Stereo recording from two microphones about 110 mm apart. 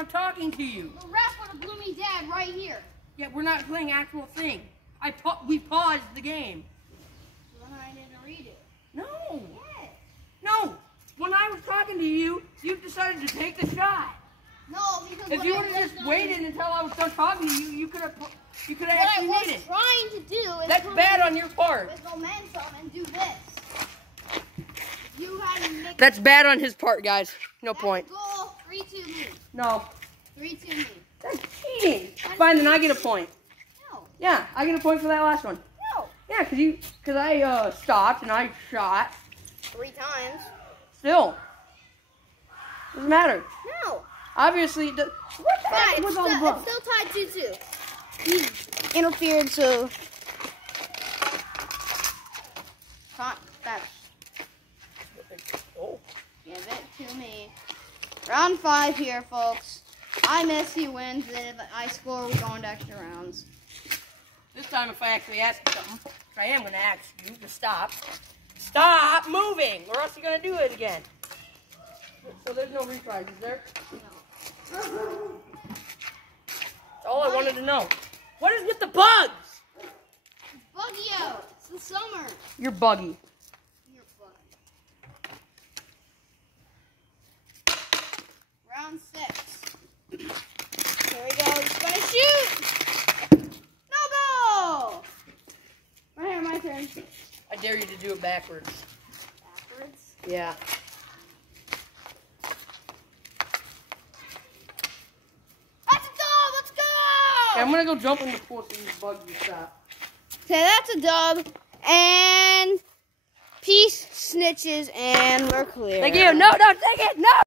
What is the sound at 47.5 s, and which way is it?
Crumpling, 70° right (ahead or behind).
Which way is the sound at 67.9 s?
45° right (ahead or behind).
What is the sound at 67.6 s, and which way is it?
Speech, 20° right (ahead or behind).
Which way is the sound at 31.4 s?
65° right (ahead or behind).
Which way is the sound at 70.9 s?
35° right (ahead or behind).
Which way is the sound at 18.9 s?
90° right.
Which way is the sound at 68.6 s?
85° right.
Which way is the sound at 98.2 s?
55° right (ahead or behind).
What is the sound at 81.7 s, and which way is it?
A child's voice, 40° right (ahead or behind).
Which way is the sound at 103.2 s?
45° right (ahead or behind).